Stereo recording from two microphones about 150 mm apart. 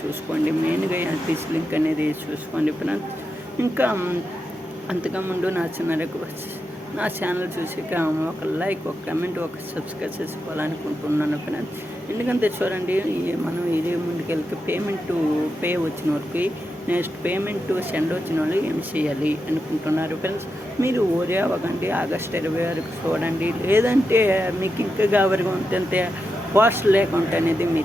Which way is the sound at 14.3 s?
15° right (ahead or behind).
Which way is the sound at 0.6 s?
10° right (ahead or behind).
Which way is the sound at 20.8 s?
15° right (ahead or behind).